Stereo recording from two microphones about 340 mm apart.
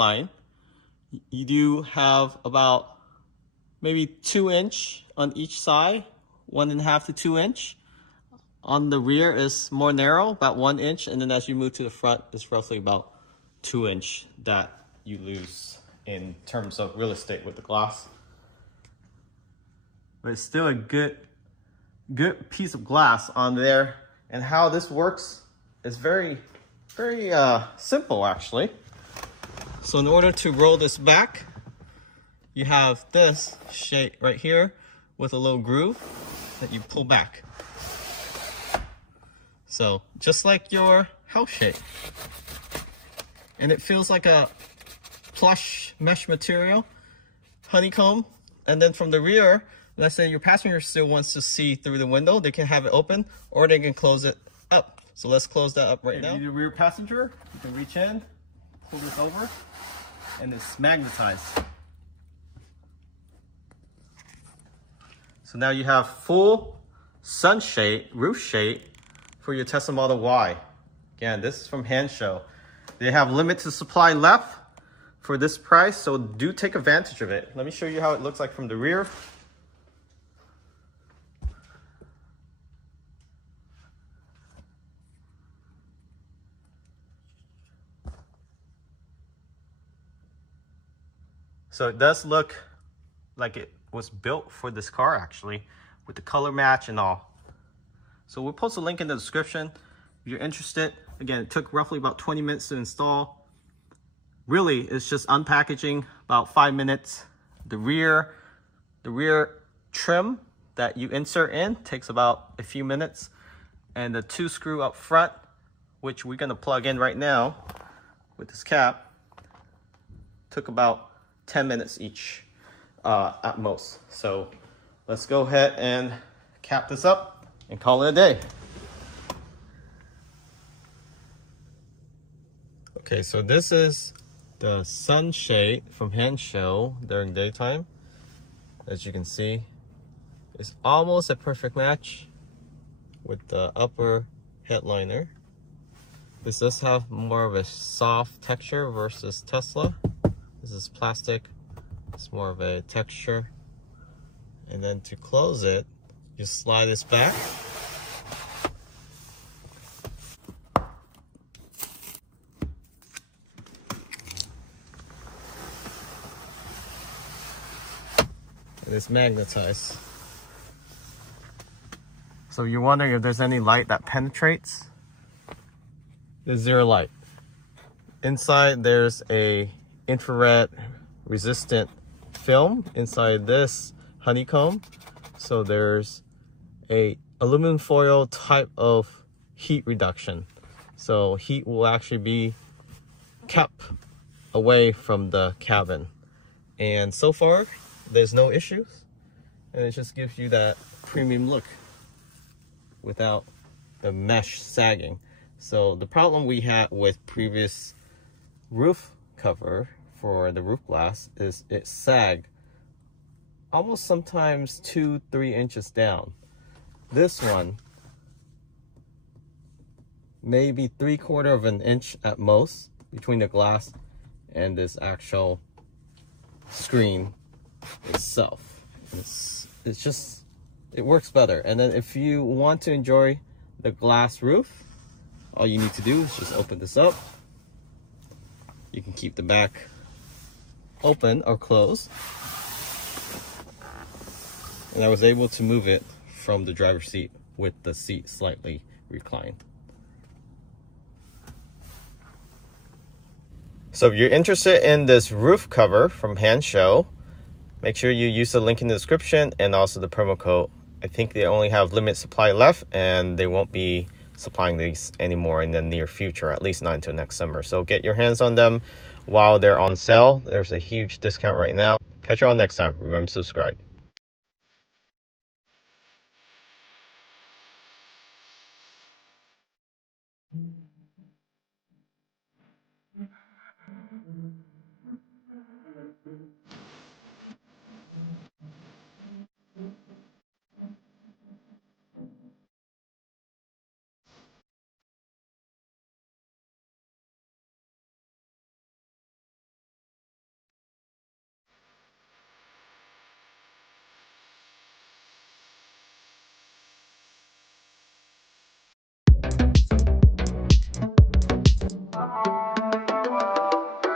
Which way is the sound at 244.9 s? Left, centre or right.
Left.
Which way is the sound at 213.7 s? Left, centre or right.
Left.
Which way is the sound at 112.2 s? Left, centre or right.
Centre.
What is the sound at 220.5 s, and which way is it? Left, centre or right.
Speech, left.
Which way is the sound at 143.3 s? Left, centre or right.
Centre.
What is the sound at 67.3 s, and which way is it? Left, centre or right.
Speech, right.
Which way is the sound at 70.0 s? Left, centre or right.
Centre.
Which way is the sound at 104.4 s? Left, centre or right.
Centre.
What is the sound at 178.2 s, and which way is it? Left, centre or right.
Speech, centre.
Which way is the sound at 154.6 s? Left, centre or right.
Left.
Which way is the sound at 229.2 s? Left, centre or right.
Left.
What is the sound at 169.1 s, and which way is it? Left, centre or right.
Speech, left.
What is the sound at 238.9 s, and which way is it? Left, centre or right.
Speech, left.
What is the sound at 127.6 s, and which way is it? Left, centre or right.
Speech, centre.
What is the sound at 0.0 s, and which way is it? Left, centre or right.
A man's voice, centre.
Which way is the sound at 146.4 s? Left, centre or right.
Centre.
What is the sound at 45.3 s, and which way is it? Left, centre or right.
Speech, left.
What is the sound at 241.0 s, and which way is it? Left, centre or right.
Speech, left.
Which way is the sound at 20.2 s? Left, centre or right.
Centre.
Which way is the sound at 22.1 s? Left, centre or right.
Centre.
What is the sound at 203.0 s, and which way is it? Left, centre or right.
Speech, left.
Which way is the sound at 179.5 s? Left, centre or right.
Centre.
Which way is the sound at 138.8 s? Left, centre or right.
Centre.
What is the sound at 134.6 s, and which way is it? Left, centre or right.
Speech, left.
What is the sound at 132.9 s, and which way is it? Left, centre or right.
Speech, left.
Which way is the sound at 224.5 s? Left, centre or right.
Left.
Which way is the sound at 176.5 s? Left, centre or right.
Centre.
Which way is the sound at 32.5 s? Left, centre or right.
Left.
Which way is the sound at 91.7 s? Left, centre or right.
Centre.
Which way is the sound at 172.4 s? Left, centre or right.
Centre.